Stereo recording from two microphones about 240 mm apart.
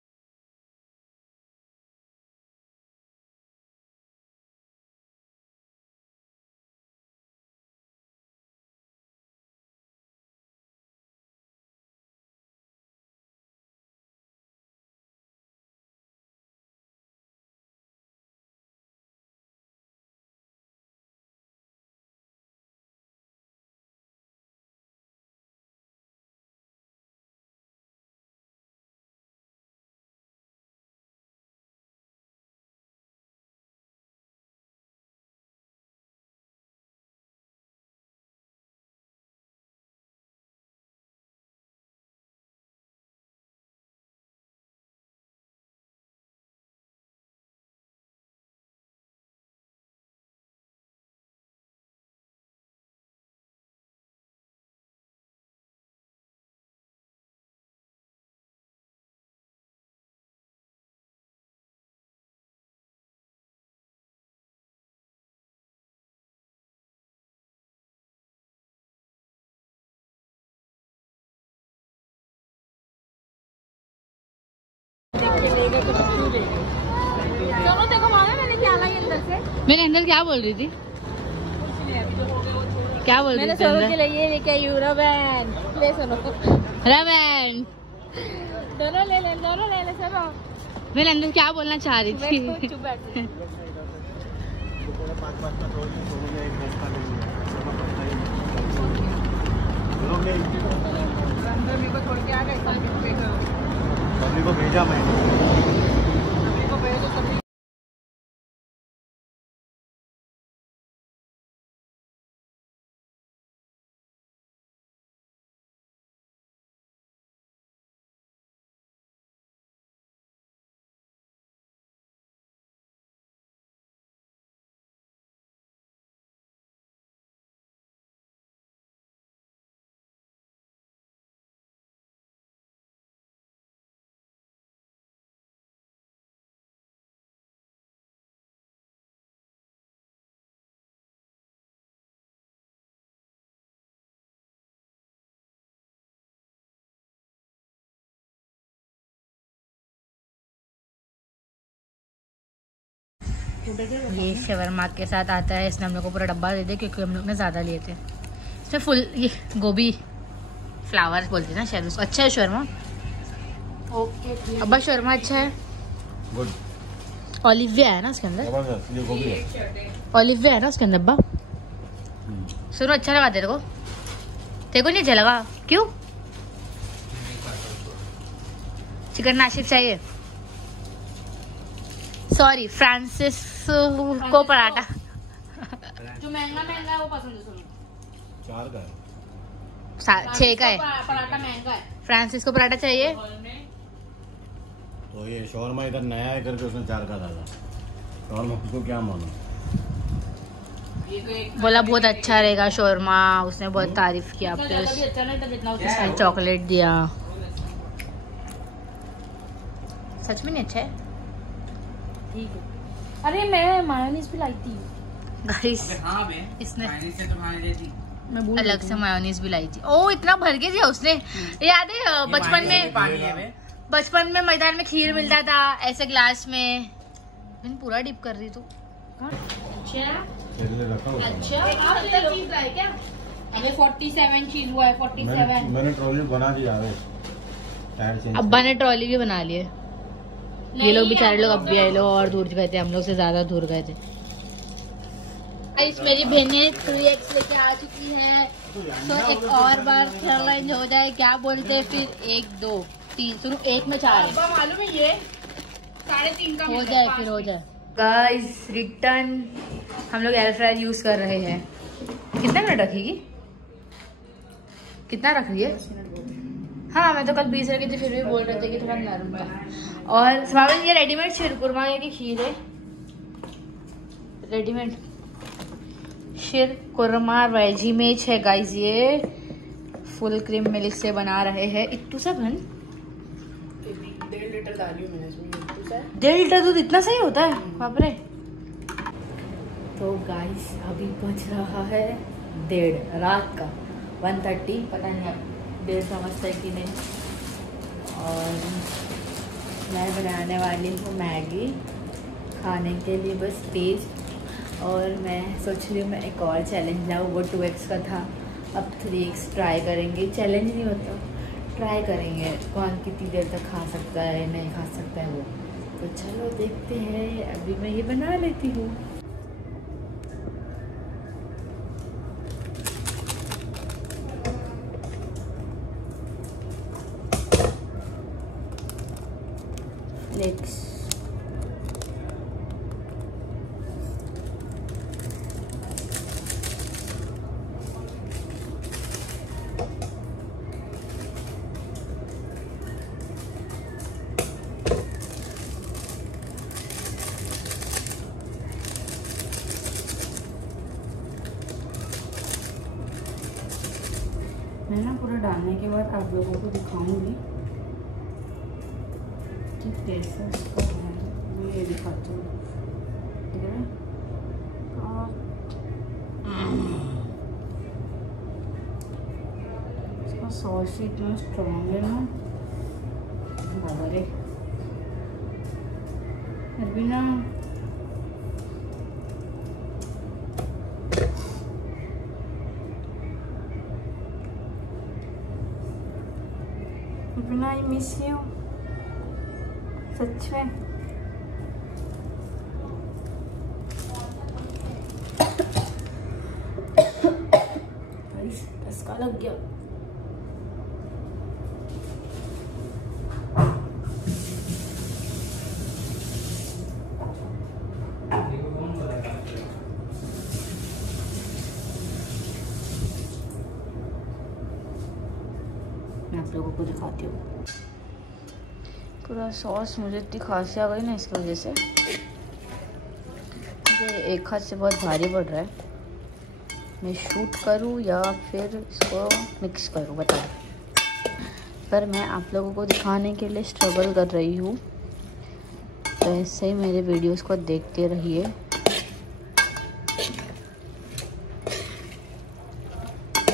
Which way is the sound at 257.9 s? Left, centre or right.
Centre.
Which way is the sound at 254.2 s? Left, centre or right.
Left.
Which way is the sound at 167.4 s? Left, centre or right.
Right.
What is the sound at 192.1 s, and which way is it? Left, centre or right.
A woman's voice, centre.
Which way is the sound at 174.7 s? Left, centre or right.
Centre.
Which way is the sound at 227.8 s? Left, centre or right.
Centre.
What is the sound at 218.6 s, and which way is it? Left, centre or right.
A woman's voice, centre.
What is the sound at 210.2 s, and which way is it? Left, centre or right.
A woman's voice, centre.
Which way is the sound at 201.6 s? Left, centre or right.
Centre.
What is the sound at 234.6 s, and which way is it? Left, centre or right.
A woman's voice, right.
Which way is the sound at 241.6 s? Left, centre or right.
Left.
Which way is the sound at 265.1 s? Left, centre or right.
Centre.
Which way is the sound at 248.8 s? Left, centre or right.
Left.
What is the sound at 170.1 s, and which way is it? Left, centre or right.
A woman's voice, centre.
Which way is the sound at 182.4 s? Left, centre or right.
Centre.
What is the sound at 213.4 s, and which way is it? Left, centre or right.
A woman's voice, centre.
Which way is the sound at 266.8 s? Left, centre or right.
Centre.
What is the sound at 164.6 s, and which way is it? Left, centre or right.
A woman's voice, centre.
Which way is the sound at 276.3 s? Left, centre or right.
Centre.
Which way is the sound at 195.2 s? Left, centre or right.
Right.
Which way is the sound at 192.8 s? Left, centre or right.
Centre.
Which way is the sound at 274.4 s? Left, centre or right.
Centre.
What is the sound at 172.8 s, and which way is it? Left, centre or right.
A woman's voice, centre.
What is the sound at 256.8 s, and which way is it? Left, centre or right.
A woman's voice, left.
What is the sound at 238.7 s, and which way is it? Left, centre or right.
A woman's voice, centre.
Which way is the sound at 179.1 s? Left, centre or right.
Centre.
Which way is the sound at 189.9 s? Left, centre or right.
Centre.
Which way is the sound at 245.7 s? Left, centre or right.
Left.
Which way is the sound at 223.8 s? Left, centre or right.
Centre.